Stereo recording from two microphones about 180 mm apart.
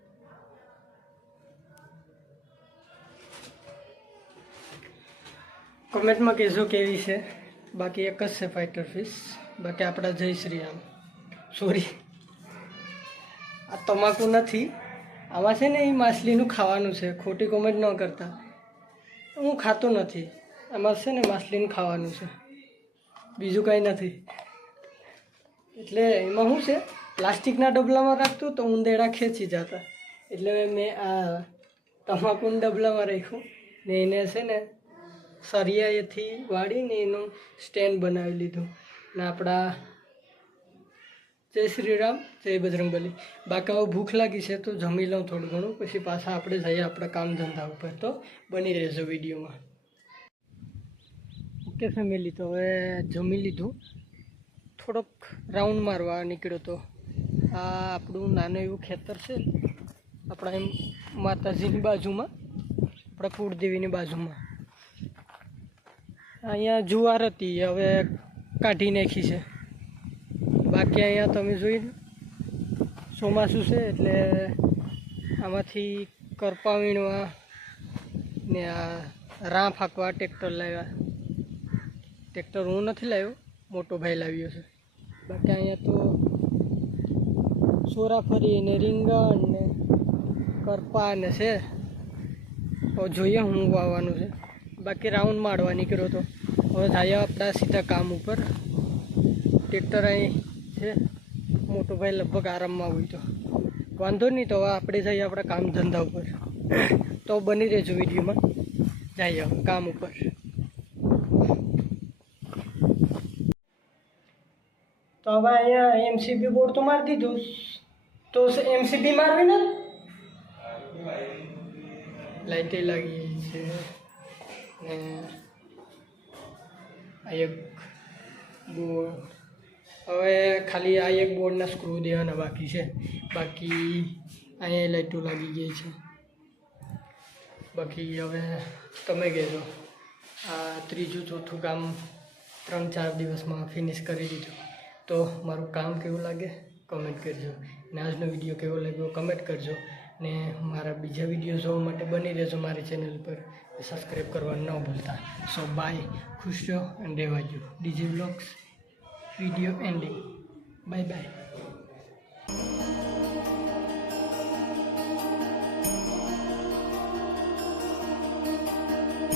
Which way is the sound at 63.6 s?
5° left (ahead or behind).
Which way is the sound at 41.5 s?
5° right (ahead or behind).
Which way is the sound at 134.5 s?
15° left (ahead or behind).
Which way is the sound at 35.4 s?
5° left (ahead or behind).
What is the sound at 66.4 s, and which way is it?
Speech, 10° left (ahead or behind).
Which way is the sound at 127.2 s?
10° right (ahead or behind).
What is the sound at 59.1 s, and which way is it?
Speech, 5° right (ahead or behind).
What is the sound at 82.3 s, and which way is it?
Speech, centre (ahead or behind).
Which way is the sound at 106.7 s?
10° left (ahead or behind).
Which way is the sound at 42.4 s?
Centre (ahead or behind).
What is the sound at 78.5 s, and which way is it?
Speech, centre (ahead or behind).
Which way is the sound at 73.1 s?
10° left (ahead or behind).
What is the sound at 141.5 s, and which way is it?
Speech, 5° left (ahead or behind).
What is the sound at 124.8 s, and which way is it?
Speech, centre (ahead or behind).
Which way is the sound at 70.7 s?
Centre (ahead or behind).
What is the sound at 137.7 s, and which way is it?
Speech, 5° left (ahead or behind).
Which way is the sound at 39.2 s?
5° right (ahead or behind).